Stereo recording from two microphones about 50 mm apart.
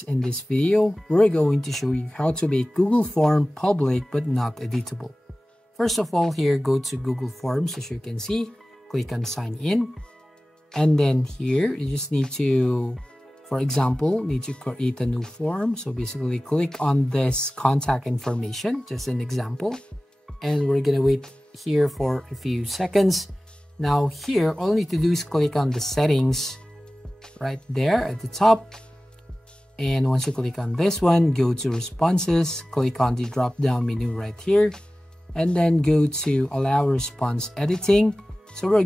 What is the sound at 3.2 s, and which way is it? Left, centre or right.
Speech, centre.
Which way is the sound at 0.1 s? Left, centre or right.
Centre.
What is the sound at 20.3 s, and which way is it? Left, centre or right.
Music, centre.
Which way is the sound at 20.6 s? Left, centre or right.
Centre.